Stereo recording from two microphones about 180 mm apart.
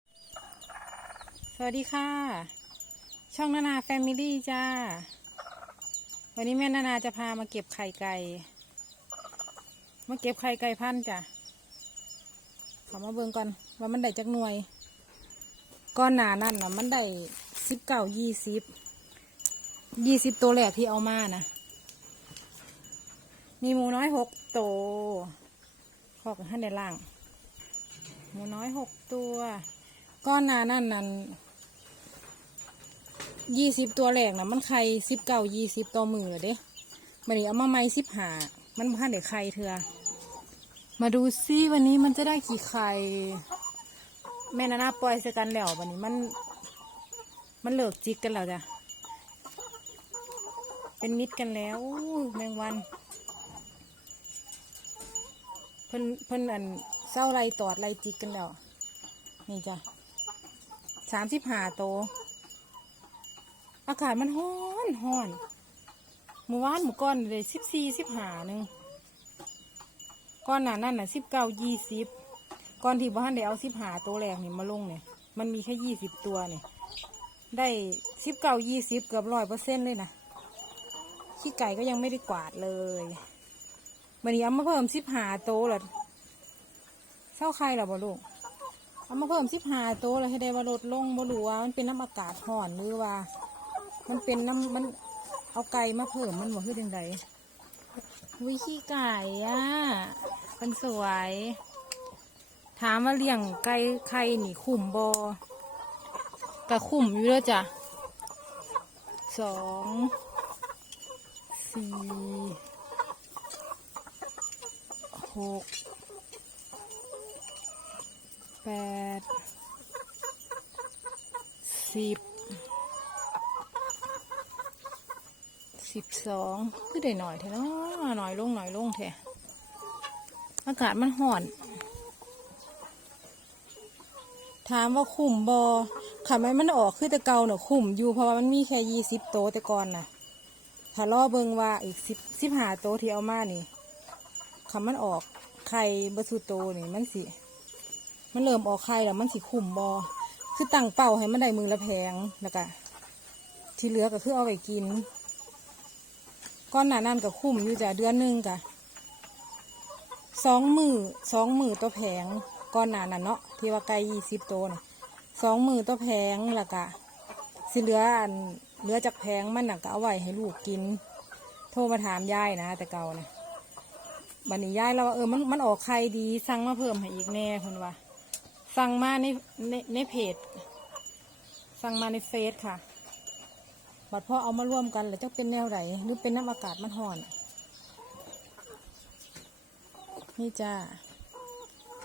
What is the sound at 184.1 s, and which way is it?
Speech, 25° right (ahead or behind).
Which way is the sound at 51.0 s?
10° right (ahead or behind).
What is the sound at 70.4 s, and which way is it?
Speech, 10° right (ahead or behind).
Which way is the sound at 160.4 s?
15° right (ahead or behind).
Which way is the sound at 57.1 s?
20° right (ahead or behind).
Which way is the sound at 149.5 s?
30° right (ahead or behind).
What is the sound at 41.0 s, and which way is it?
Speech, centre (ahead or behind).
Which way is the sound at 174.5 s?
15° right (ahead or behind).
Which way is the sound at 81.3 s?
15° right (ahead or behind).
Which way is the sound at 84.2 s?
10° right (ahead or behind).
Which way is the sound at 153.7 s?
15° right (ahead or behind).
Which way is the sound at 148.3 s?
25° right (ahead or behind).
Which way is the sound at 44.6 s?
15° right (ahead or behind).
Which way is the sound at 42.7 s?
15° right (ahead or behind).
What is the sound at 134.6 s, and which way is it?
A woman's voice, 25° right (ahead or behind).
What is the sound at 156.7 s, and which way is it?
Speech, 20° right (ahead or behind).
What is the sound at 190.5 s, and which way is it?
Speech, 20° right (ahead or behind).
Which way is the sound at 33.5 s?
25° right (ahead or behind).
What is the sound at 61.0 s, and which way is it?
Speech, 10° right (ahead or behind).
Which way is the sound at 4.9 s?
Centre (ahead or behind).